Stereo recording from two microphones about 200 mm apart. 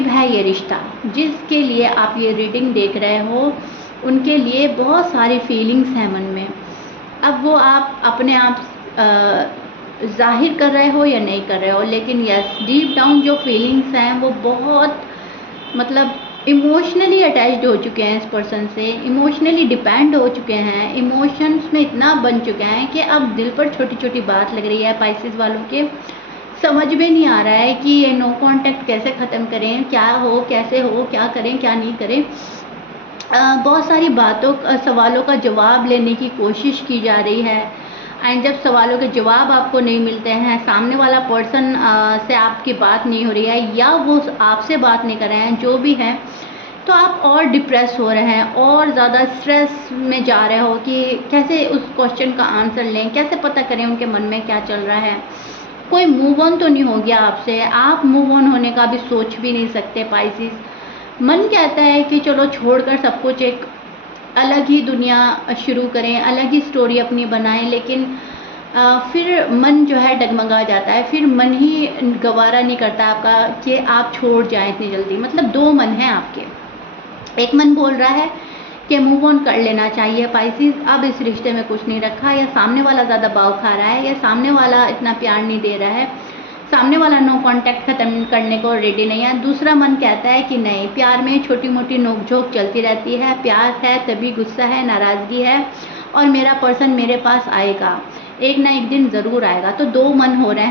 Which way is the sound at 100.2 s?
55° left (ahead or behind).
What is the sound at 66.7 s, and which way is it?
A woman's voice, 65° left (ahead or behind).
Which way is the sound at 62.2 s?
65° left (ahead or behind).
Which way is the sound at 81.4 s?
60° left (ahead or behind).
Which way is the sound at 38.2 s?
65° left (ahead or behind).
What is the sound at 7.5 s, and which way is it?
A woman's voice, 60° left (ahead or behind).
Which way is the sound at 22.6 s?
70° left (ahead or behind).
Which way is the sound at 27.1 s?
60° left (ahead or behind).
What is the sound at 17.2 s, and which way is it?
A woman's voice, 60° left (ahead or behind).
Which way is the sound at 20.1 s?
60° left (ahead or behind).